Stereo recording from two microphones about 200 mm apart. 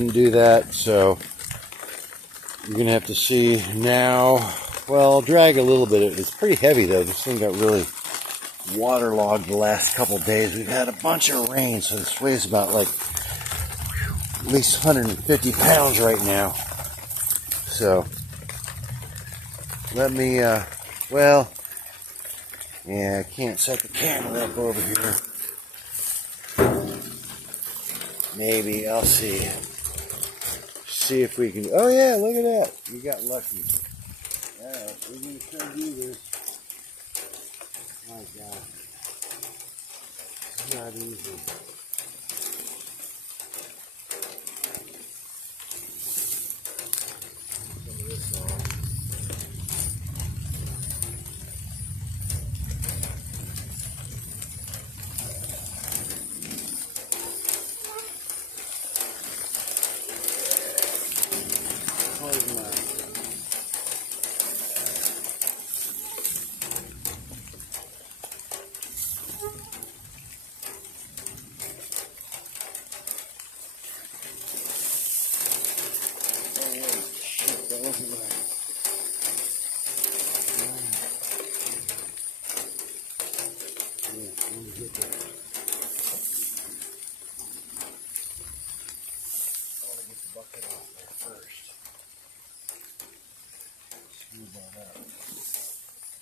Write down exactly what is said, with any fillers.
do that, so you're gonna have to see now. Well, I'll drag a little bit. It's pretty heavy though. This thing got really waterlogged the last couple days. We've had a bunch of rain, so this weighs about like at least one hundred fifty pounds right now. So let me uh well yeah, I can't set the camera up over here. Maybe I'll see see if we can. Oh yeah, look at that. You got lucky. Yeah, we're gonna try to do this. My God, it's not easy. Some of this off. Close my. Bucket off there first. Smooth that up.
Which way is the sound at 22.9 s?
15° right (ahead or behind).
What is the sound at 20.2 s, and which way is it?
Speech, 25° right (ahead or behind).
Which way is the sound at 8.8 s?
10° right (ahead or behind).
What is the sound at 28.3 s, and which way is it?
Speech, 20° right (ahead or behind).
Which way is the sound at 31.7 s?
25° right (ahead or behind).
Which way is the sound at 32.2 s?
35° right (ahead or behind).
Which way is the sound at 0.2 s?
30° right (ahead or behind).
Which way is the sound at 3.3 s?
20° right (ahead or behind).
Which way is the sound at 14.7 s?
20° right (ahead or behind).